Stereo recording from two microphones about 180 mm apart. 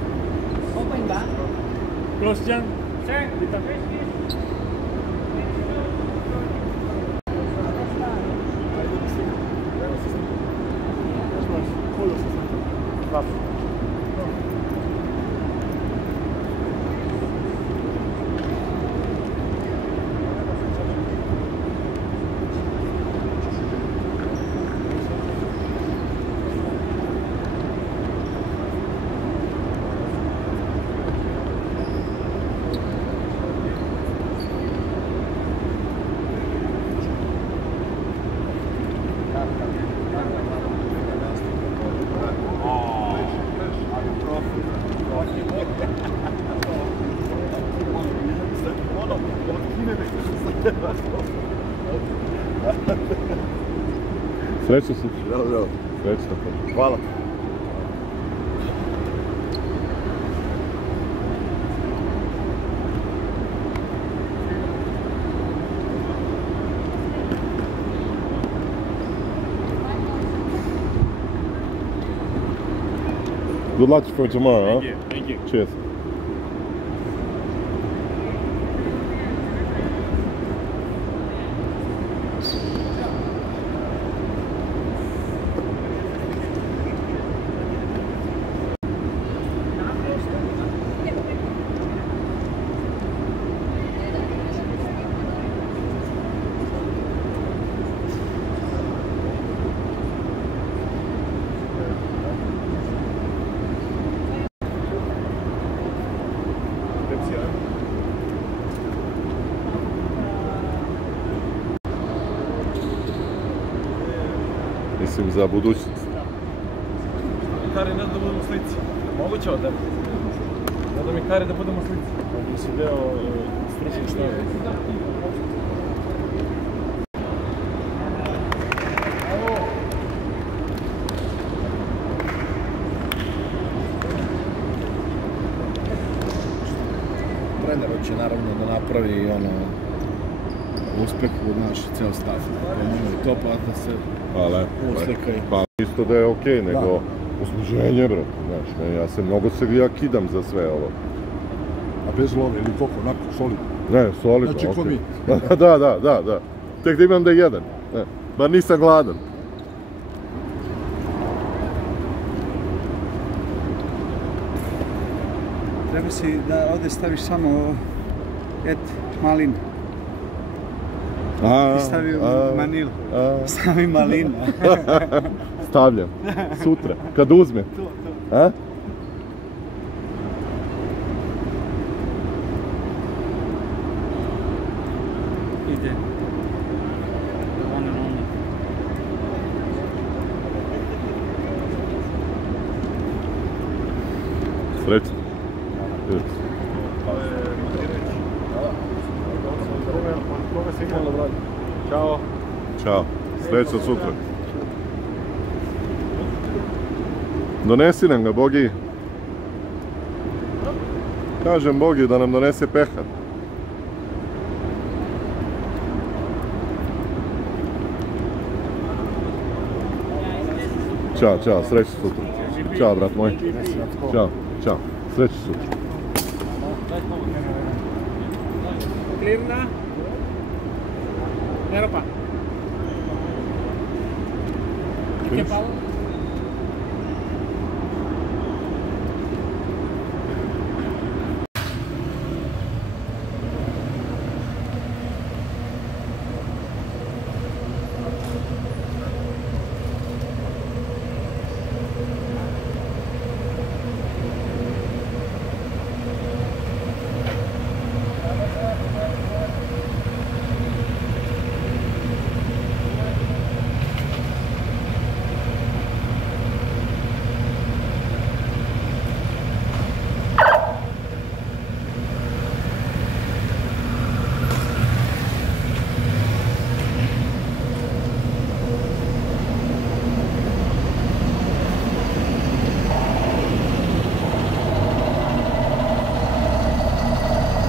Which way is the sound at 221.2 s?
20° left (ahead or behind).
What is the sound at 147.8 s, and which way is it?
A man's voice, 15° left (ahead or behind).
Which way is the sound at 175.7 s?
30° left (ahead or behind).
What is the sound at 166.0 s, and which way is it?
Speech, 75° right (ahead or behind).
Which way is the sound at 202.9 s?
10° right (ahead or behind).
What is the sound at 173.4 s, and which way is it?
Speech, 90° right.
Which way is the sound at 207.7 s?
5° left (ahead or behind).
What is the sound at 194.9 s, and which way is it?
Speech, 10° left (ahead or behind).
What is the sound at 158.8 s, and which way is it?
Speech, 20° left (ahead or behind).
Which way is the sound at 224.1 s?
35° left (ahead or behind).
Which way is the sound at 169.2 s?
70° right (ahead or behind).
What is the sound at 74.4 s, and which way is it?
Speech, 35° left (ahead or behind).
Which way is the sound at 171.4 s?
35° right (ahead or behind).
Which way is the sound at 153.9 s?
15° left (ahead or behind).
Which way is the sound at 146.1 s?
15° left (ahead or behind).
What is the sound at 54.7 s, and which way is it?
Speech, 30° left (ahead or behind).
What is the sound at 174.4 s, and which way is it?
A man's voice, 25° right (ahead or behind).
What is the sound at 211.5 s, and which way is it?
Speech, centre (ahead or behind).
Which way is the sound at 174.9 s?
5° right (ahead or behind).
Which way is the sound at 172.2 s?
20° right (ahead or behind).